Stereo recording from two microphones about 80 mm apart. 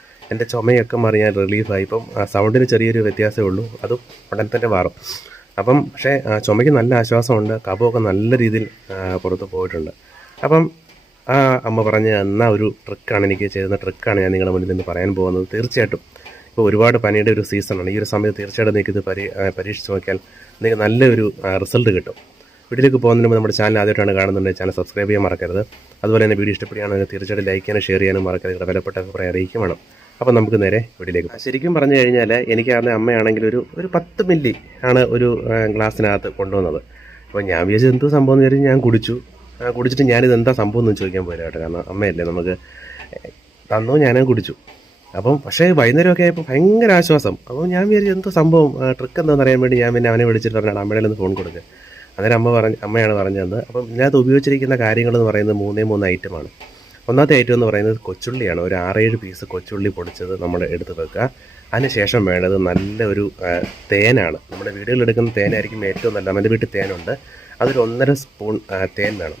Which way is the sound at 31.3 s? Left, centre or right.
Left.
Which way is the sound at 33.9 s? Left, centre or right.
Left.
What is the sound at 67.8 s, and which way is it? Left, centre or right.
Speech, left.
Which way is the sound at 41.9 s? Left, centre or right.
Left.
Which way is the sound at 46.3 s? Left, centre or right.
Left.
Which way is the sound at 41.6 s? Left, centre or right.
Left.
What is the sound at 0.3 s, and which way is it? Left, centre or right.
Speech, left.